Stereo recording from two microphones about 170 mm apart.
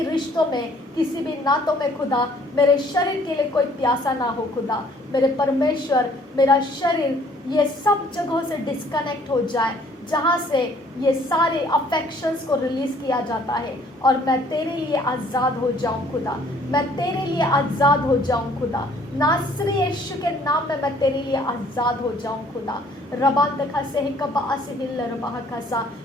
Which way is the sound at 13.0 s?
25° left (ahead or behind).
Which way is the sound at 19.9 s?
25° left (ahead or behind).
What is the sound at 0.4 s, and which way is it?
A woman's voice, 25° left (ahead or behind).